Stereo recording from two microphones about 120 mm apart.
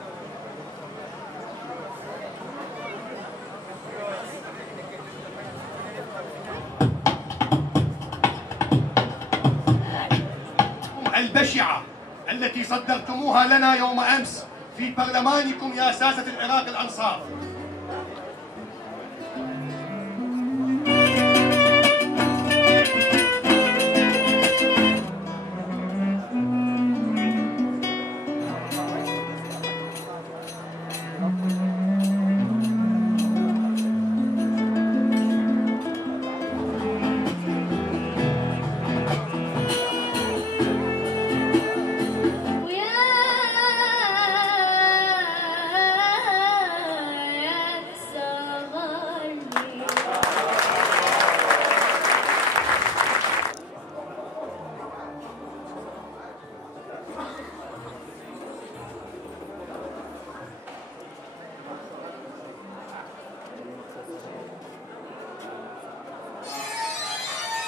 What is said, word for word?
البشعة التي صدرتموها لنا يوم أمس في برلمانكم يا ساسة العراق الأنصار.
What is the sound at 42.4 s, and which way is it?
Music, 20° left (ahead or behind).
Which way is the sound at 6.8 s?
25° left (ahead or behind).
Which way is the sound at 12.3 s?
20° left (ahead or behind).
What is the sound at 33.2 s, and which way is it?
Music, 25° left (ahead or behind).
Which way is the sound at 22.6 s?
20° left (ahead or behind).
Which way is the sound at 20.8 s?
20° left (ahead or behind).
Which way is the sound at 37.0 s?
30° left (ahead or behind).